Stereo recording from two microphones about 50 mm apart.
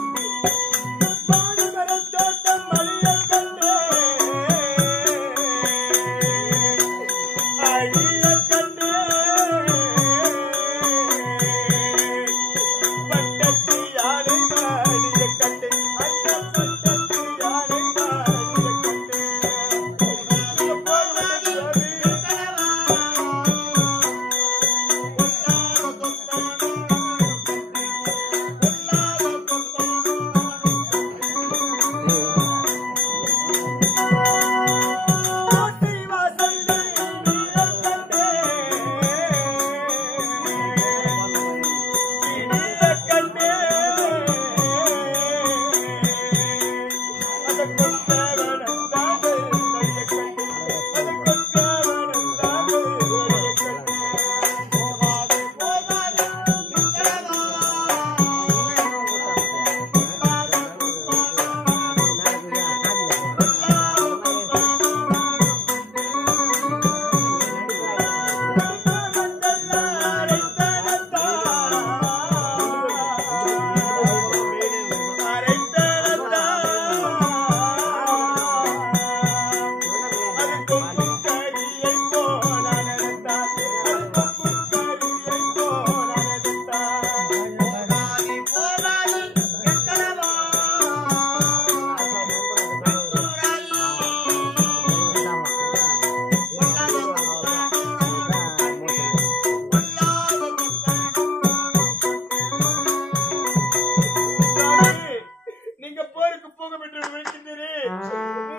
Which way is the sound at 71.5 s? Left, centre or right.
Left.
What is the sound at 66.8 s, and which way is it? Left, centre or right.
Music, left.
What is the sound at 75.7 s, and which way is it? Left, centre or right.
Music, left.